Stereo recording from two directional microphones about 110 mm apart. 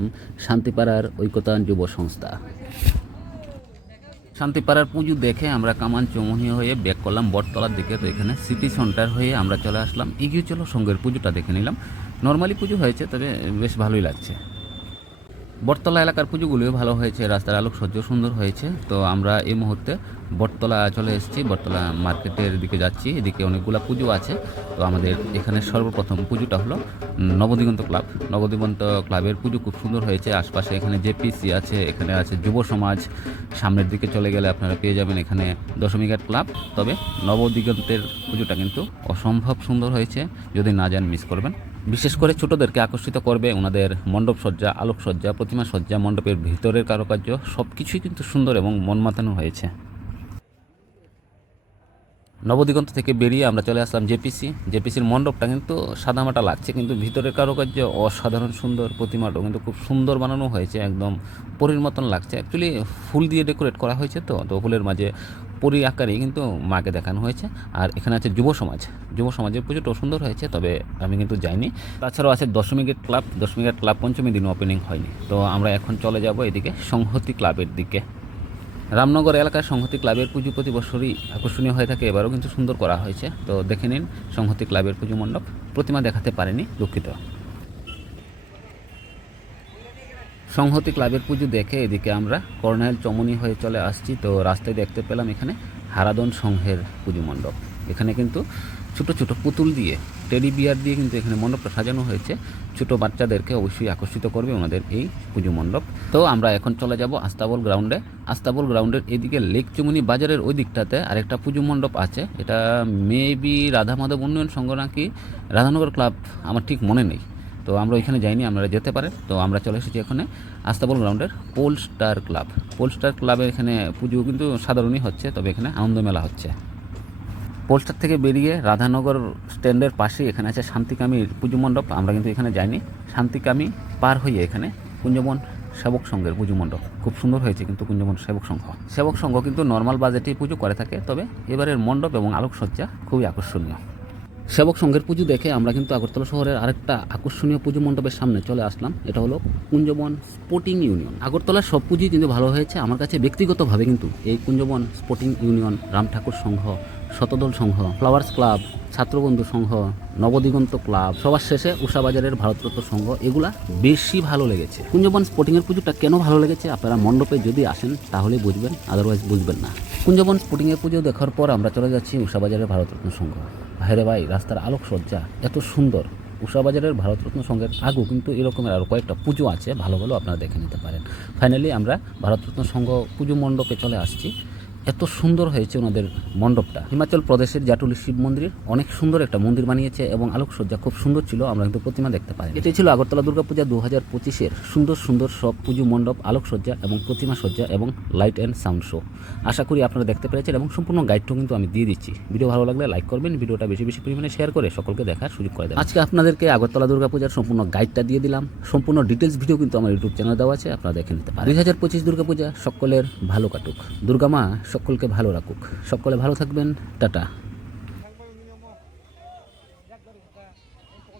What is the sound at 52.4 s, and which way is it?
Speech, 20° right (ahead or behind).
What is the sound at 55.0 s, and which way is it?
Speech, 5° right (ahead or behind).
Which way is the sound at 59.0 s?
15° right (ahead or behind).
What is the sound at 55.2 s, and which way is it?
Speech, 15° right (ahead or behind).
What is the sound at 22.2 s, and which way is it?
Speech, 25° right (ahead or behind).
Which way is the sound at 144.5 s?
35° right (ahead or behind).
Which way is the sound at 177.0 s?
20° right (ahead or behind).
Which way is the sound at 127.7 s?
25° right (ahead or behind).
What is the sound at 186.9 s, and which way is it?
Speech, 25° right (ahead or behind).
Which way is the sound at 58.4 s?
5° right (ahead or behind).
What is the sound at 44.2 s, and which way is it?
Speech, 15° right (ahead or behind).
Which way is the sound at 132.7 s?
20° right (ahead or behind).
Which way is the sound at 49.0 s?
25° right (ahead or behind).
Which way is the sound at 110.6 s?
20° right (ahead or behind).